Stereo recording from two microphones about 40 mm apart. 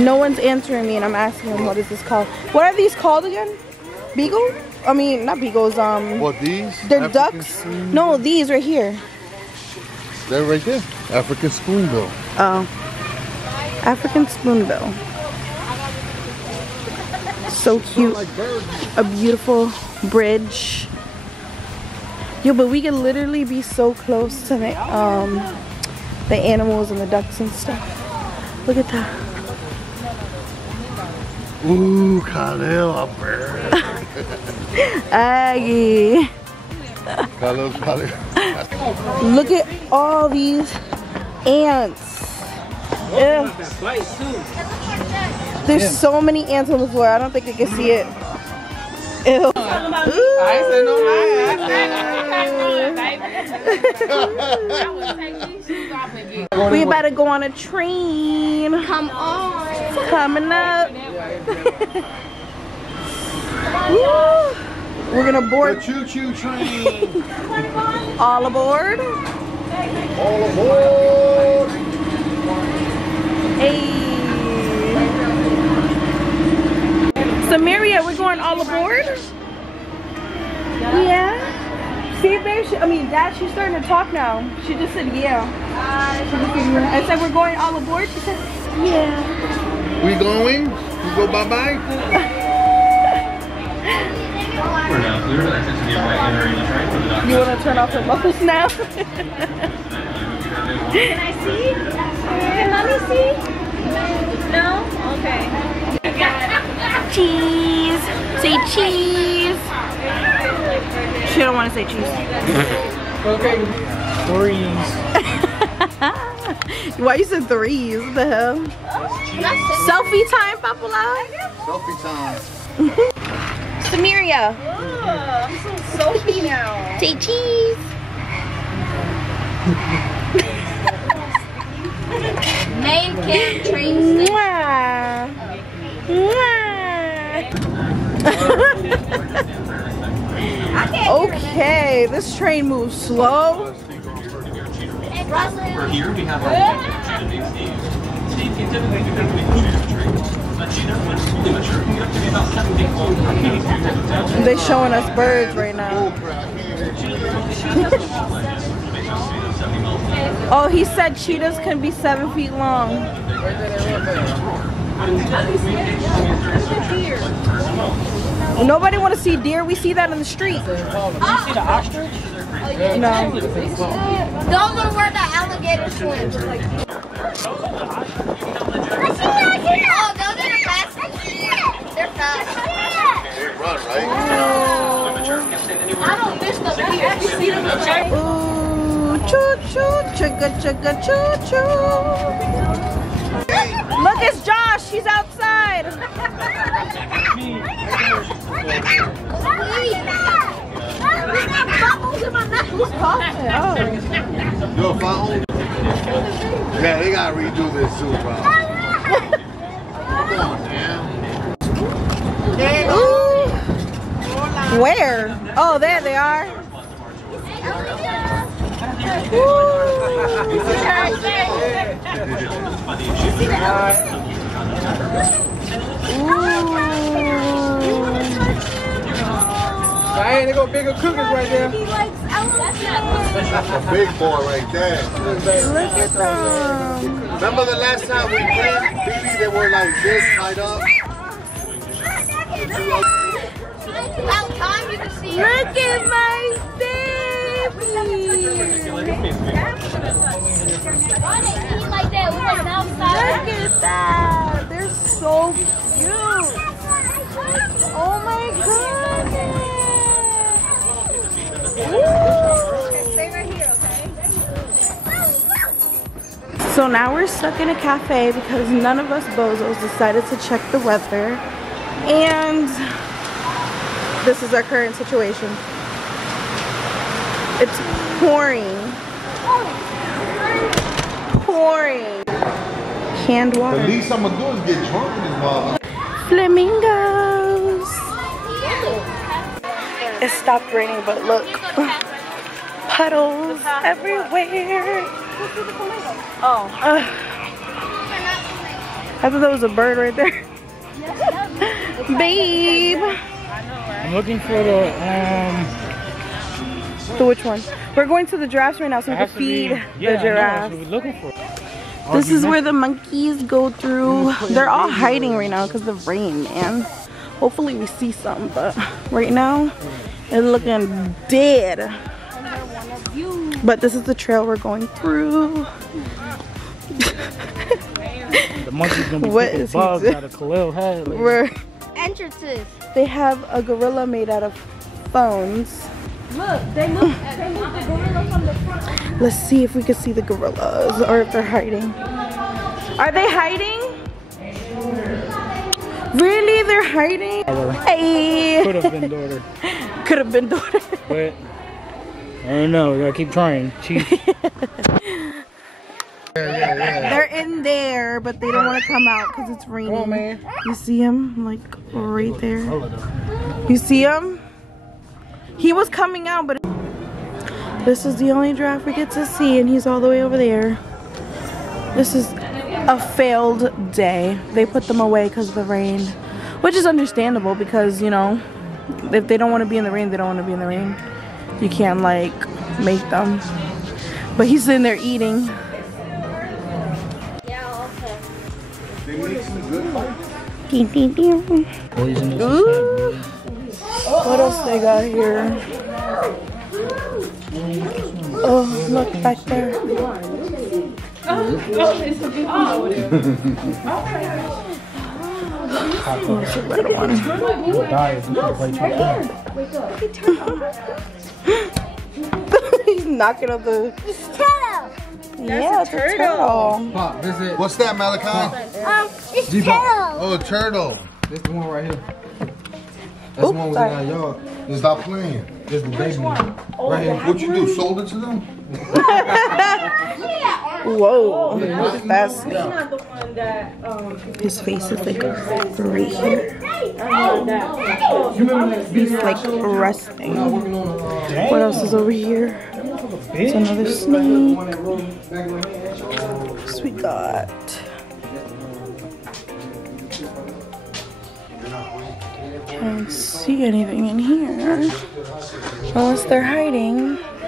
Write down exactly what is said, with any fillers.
No one's answering me and I'm asking them what is this called. What are these called again? Beagle? I mean, not beagles. Um, what, these? They're African ducks? Spoonbill? No, these right here. They're right there. African spoonbill. Oh. African spoonbill. So cute. A beautiful bridge. Yo, but we could literally be so close to the, um, the animals and the ducks and stuff. Look at that. Ooh, Khalil, a bird. Aggie. Khalil, Khalil. Look at all these ants. Ew. There's so many ants on the floor. I don't think I can see it. Ew. I said no lie. We about to go on a train. Come on. It's coming up. We're gonna board the choo-choo train. All aboard. All aboard. Hey. Samaria, we're going all aboard? Yeah. See, babe, she, I mean, Dad, she's starting to talk now. She just said, yeah. She just said, yeah. I said, we're going all aboard? She said, yeah. We going? You go bye-bye? You want to turn off the muffles now? Can I see? Can mommy see? No? Okay. Cheese. Say cheese. She don't want to say cheese. Okay. Threes. Why you said threes? What the hell? Selfie time, Papula. Selfie time. Samaria. Oh, I'm so soapy now. Say cheese. Main camp train station. Mwah. Mwah. Okay, this train moves slow. Here we have our Steve can typically do that, but you know when it's fully mature, you have to be about seven feet long. They're showing us birds right now. Oh, he said cheetahs can be seven feet long. Nobody want to see deer. We see that in the street. Oh. You see the ostrich? No. Those are where the alligator swims. Oh, those are the fast. They're fast. They run, right? I don't miss them. You see them in the train. Ooh, choo choo, chugga chugga choo choo. Look, it's Josh. He's outside. Who's coughing? Oh. Your phone? Yeah, they gotta redo this too, bro. Come on, man. Ooh. Where? Oh, there they are. Hey, they got bigger cookers right there. That's a big boy right there. Look at them. Remember the last time we played, B B, they were like this tied up? Look at my baby! Look at that! They're so cute! Oh my goodness! Stay right here, okay? So now we're stuck in a cafe because none of us bozos decided to check the weather. And this is our current situation. It's pouring. Pouring. Canned water. The least I'm gonna do is get drunk in this mother. Flamingos. It stopped raining, but look. Puddles everywhere. Oh. Uh, I thought that was a bird right there. Babe. I'm looking for the um the which one? We're going to the giraffes right now so we can feed be, yeah, the giraffes. We're looking for. This is where the monkeys go through. They're all hiding right now because of rain, man. Hopefully we see some, but right now it's looking dead. But this is the trail we're going through. The monkey's gonna be what bugs out of Khalil head. Like. We're entrances. They have a gorilla made out of phones. Look, they move, they move the gorilla from the front. Let's see if we can see the gorillas or if they're hiding. Are they hiding? Really? They're hiding? Hey! Could have been daughter. Could have been daughter. But I don't know. We gotta keep trying. Chief. Yeah, yeah. They're in there, but they don't want to come out because it's raining. Come on, man. You see him? Like right there. You see him? He was coming out, but this is the only giraffe we get to see, and he's all the way over there. This is a failed day. They put them away because of the rain, which is understandable because, you know, if they don't want to be in the rain, they don't want to be in the rain. You can't, like, make them. But he's sitting there eating. Ooh. What else they got here? Oh, look back there. Oh, it's a red one. He's knocking up the... Yeah, it's a turtle. turtle. Pop, this is What's that, Malachi? Um, it's G turtle. Oh, turtle. This is the one right here. That's Oops, the one with our yard. Stop playing. This is the baby one. Right here. What you do? Sold it to them? Whoa. Yeah, that's his face is like right here. He's like resting. What else is over here? It's another snake. So we got can't see anything in here unless they're hiding.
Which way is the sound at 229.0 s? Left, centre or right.
Centre.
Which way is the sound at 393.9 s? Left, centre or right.
Right.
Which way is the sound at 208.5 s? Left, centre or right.
Centre.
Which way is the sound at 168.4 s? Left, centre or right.
Centre.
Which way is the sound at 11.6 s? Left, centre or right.
Centre.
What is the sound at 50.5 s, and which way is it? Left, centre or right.
Speech, centre.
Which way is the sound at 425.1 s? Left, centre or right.
Centre.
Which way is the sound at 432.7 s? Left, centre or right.
Right.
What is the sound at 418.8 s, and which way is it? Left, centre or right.
A man's voice, centre.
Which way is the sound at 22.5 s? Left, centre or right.
Centre.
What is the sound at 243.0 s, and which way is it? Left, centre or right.
Music, centre.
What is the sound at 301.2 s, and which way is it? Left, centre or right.
Music, left.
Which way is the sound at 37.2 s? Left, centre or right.
Centre.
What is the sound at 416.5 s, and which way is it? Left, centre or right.
Speech, centre.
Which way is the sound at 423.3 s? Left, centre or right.
Centre.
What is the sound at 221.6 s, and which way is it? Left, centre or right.
Speech, centre.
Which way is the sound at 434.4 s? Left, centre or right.
Centre.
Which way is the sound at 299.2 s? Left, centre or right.
Centre.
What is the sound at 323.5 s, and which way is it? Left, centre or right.
Speech, centre.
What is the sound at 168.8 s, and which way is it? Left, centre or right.
A woman's voice, centre.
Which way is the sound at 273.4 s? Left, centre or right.
Centre.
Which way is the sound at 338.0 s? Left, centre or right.
Left.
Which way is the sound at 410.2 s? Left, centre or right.
Centre.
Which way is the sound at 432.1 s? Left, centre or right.
Centre.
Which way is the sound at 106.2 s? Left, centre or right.
Centre.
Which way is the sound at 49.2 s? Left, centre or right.
Centre.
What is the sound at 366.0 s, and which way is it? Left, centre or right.
A woman's voice, centre.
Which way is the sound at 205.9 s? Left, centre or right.
Centre.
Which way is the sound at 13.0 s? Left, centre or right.
Left.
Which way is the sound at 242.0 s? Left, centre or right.
Centre.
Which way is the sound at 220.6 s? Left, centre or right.
Centre.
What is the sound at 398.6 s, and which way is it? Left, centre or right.
Speech, right.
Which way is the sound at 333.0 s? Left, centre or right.
Centre.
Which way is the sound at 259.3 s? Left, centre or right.
Centre.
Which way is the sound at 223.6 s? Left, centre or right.
Centre.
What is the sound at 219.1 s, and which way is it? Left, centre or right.
Speech, centre.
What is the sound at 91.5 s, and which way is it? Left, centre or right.
Music, centre.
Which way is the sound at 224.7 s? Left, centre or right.
Centre.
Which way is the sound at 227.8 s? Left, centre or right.
Centre.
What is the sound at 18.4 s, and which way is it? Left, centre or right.
Speech, centre.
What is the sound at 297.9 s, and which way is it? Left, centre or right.
Music, centre.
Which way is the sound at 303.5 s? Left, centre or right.
Left.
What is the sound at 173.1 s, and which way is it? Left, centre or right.
Speech, right.